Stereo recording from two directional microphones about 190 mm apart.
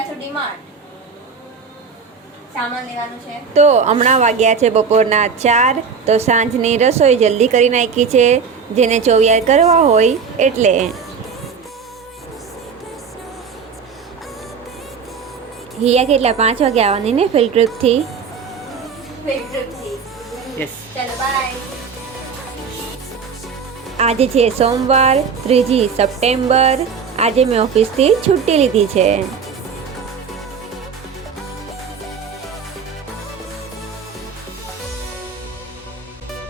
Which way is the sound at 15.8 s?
35° right (ahead or behind).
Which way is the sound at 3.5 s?
35° right (ahead or behind).